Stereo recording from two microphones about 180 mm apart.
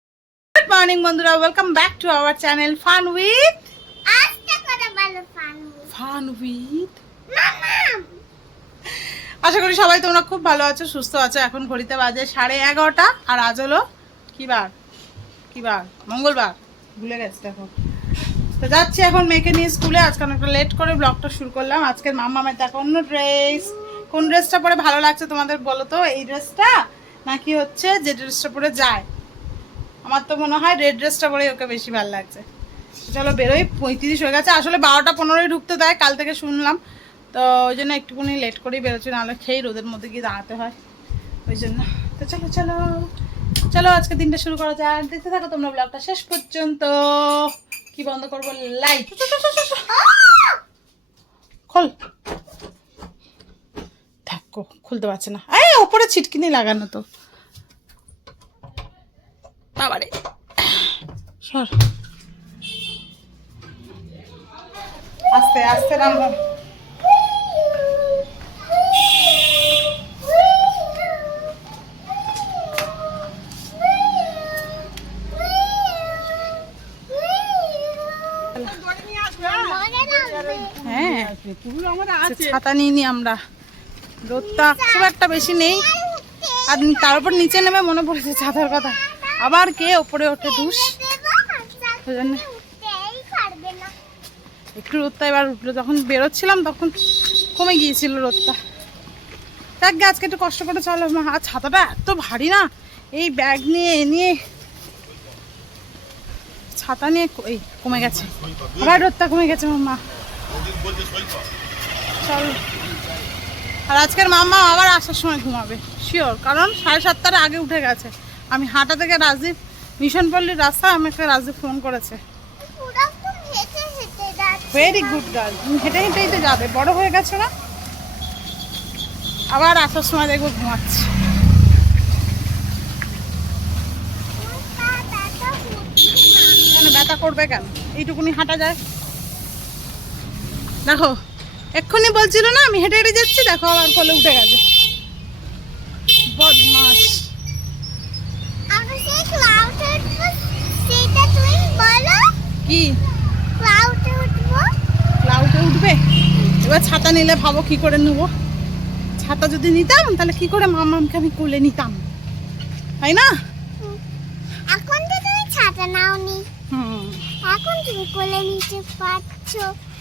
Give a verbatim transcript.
Good morning বন্ধুরা, welcome back to our channel fun with আজকে কথা বলো ফান ফান উইথ মামা। আশা করি সবাই তোমরা খুব ভালো আছো, সুস্থ আছো। এখন ঘড়িতে বাজে সাড়ে এগারোটা আর আজ হলো কি বার কি বার মঙ্গলবার, ভুলে গেছি দেখো। তো যাচ্ছি এখন মেয়েকে নিয়ে স্কুলে। আজকে অনেকটা লেট করে ব্লগটা শুরু করলাম। আজকের মাম্মামের দেখো অন্য ড্রেস। কোন ড্রেসটা পরে ভালো লাগছে তোমাদের বলো তো? এই ড্রেসটা নাকি হচ্ছে যে ড্রেসটা পরে যায়? আমার তো মনে হয় রেড ড্রেসটা পরে ওকে বেশি ভালো লাগছে। চলো বেরোই, পঁয়ত্রিশ হয়ে গেছে। আসলে বারোটা পনেরোই ঢুকতে দেয় কাল থেকে শুনলাম, তো ওই জন্য একটুখানি লেট করেই বেরোচ্ছি, নাহলে খেয়ে রোদের মধ্যে গিয়ে দাঁড়াতে হয় ওই জন্য। তো চলো চলো চলো আজকে দিনটা শুরু করা যাক। দেখতে থাকো তোমরা ব্লগটা শেষ পর্যন্ত। কি বন্ধ করবো? লাইট খোল। থাকো, খুলতে পারছে না। এই ওপরে ছিটকিনি লাগানো তো বাবারে। সর, আস্তে আস্তে নামো। হ্যাঁ ছাতা নিয়ে নি আমরা, রোদটা খুব একটা বেশি নেই। আর তার উপর নিচে নেমে মনে পড়েছে ছাতার কথা, আবার কে ওপরে ওঠে ধুস। একটু রোদটা এবার উঠলো, যখন বেরোচ্ছিলাম তখন কমে গিয়েছিল রোদটা। দেখ গে আজকে একটু কষ্ট করে চলো মা। আর ছাতাটা এত ভারী না, এই ব্যাগ নিয়ে এ নিয়ে ছাতা নিয়ে এই কমে গেছে, আবার রোদটা কমে গেছে মাম্মা। চল। আর আজকের মাম্মা আবার আসার সময় ঘুমাবে শিওর, কারণ সাড়ে সাতটার আগে উঠে গেছে। আমি হাঁটা থেকে রাজদীপ মিশনপল্লির রাস্তা, আমাকে রাজদীপ ফোন করেছে। ভেরি গুড গার্ল, হেঁটে হেঁটেই তো যাবে, বড় হয়ে গেছে না। আবার আসার সময় দেখবো ঘুমাচ্ছে। কেন ব্যথা করবে কেন? এইটুকুনি হাঁটা যায়। দেখো এক্ষুনি বলছিল না আমি হেঁটে হেঁটে যাচ্ছি, দেখো আবার কোলে উঠে গেছে। বদমাস। কি ক্লাউডে উঠবে? এবার ছাতা নিলে ভাবো কি করে নেবো? ছাতা যদি নিতাম তাহলে কি করে মামামকে আমি কোলে নিতাম, তাই না? এখন তো তুমি ছাতা নাওনি, হুম, এখন তুমি কোলে নিতে পারছো।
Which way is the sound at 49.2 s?
10° left (ahead or behind).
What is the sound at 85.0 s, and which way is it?
Speech, centre (ahead or behind).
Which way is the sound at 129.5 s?
Centre (ahead or behind).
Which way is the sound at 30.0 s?
10° left (ahead or behind).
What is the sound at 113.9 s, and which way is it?
Speech, centre (ahead or behind).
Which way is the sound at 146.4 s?
10° right (ahead or behind).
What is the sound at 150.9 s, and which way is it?
Children playing, 10° left (ahead or behind).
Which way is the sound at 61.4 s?
45° left (ahead or behind).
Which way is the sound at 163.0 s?
Centre (ahead or behind).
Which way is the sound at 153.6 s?
Centre (ahead or behind).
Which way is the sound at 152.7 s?
5° right (ahead or behind).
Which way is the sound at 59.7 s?
15° left (ahead or behind).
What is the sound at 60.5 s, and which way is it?
Sneeze, 25° left (ahead or behind).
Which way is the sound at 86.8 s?
10° left (ahead or behind).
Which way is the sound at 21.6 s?
10° left (ahead or behind).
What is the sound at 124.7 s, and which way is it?
Speech, centre (ahead or behind).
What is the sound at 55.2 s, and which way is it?
Speech, 10° left (ahead or behind).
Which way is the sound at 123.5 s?
20° left (ahead or behind).